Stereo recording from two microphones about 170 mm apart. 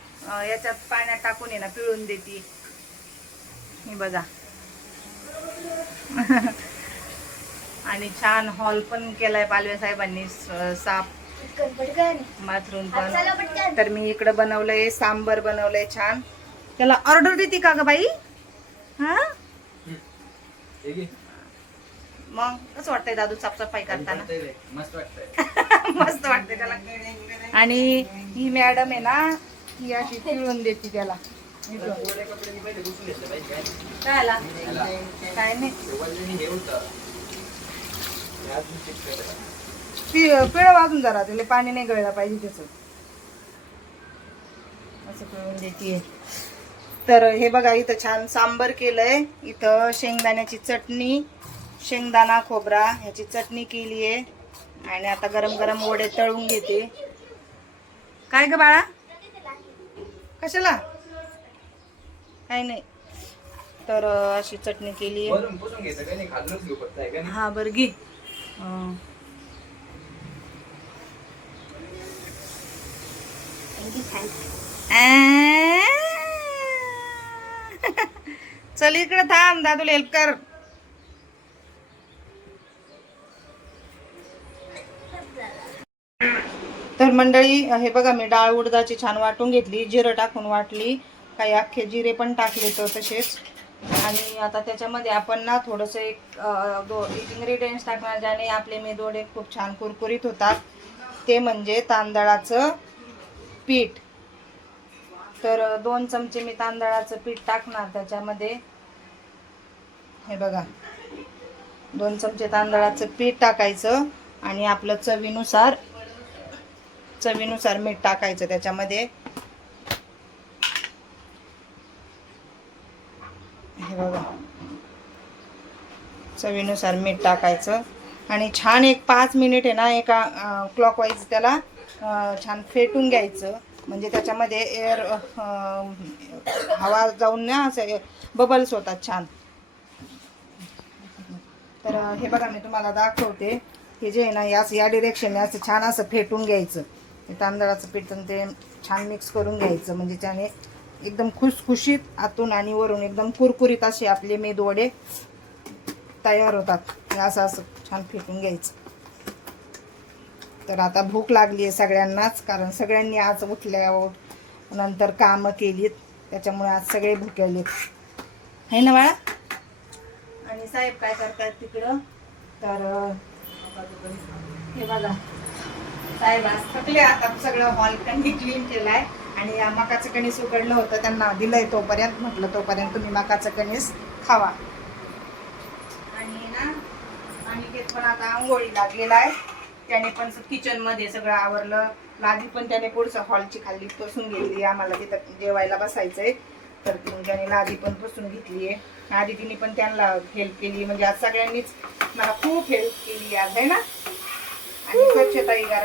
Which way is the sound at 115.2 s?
20° left (ahead or behind).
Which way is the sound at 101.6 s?
Centre (ahead or behind).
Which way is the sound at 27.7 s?
15° right (ahead or behind).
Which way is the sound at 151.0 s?
25° left (ahead or behind).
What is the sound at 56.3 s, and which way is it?
Speech, 25° right (ahead or behind).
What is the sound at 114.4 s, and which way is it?
A woman's voice, 5° left (ahead or behind).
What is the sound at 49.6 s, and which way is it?
A woman's voice, 5° right (ahead or behind).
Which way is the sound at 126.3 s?
Centre (ahead or behind).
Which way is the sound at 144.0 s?
35° left (ahead or behind).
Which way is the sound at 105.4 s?
Centre (ahead or behind).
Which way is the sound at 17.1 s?
20° right (ahead or behind).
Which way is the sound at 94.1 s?
5° right (ahead or behind).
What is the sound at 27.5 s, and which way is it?
A woman's voice, 30° right (ahead or behind).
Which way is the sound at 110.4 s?
5° left (ahead or behind).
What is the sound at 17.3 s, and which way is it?
A woman's voice, 5° right (ahead or behind).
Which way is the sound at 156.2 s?
45° left (ahead or behind).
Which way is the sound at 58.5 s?
20° right (ahead or behind).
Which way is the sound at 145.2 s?
30° left (ahead or behind).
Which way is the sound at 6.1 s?
10° right (ahead or behind).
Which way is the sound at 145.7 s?
15° left (ahead or behind).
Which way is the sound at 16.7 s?
40° right (ahead or behind).